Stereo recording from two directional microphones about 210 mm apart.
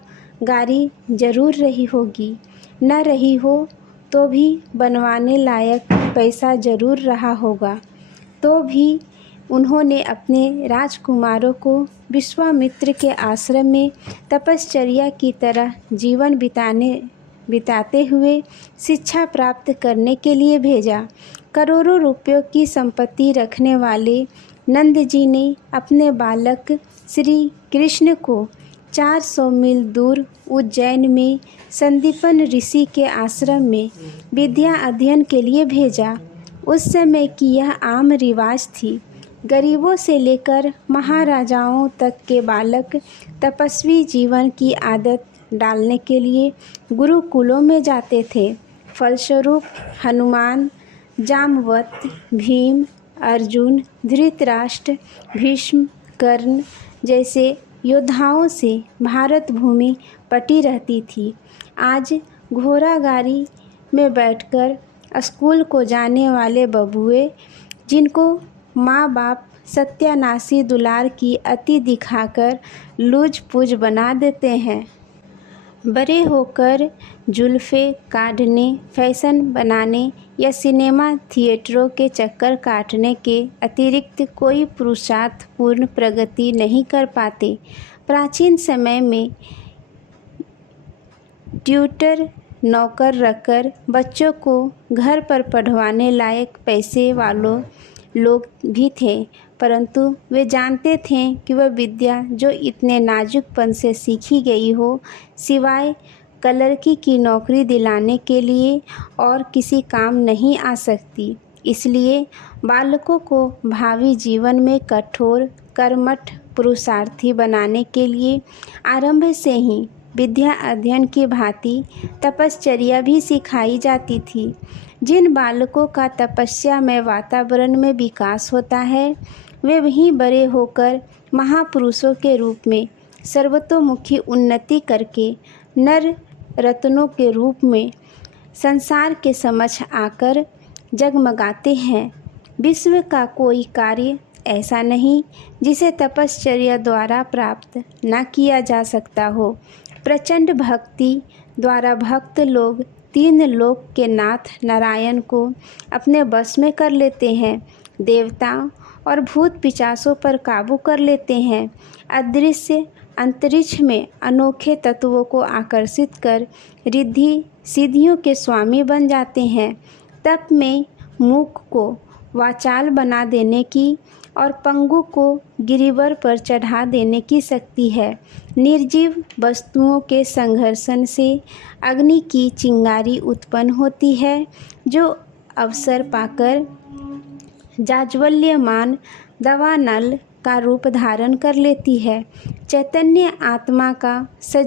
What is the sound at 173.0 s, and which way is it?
Speech, 50° left (ahead or behind).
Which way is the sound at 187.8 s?
55° left (ahead or behind).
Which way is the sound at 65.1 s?
50° left (ahead or behind).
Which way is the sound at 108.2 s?
55° left (ahead or behind).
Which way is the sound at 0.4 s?
50° left (ahead or behind).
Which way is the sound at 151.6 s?
50° left (ahead or behind).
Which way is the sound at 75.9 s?
50° left (ahead or behind).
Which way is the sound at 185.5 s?
55° left (ahead or behind).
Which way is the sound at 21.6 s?
50° left (ahead or behind).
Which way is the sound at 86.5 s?
55° left (ahead or behind).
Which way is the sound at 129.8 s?
55° left (ahead or behind).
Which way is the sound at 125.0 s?
55° left (ahead or behind).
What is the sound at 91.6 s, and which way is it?
A woman's voice, 55° left (ahead or behind).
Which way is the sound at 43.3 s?
50° left (ahead or behind).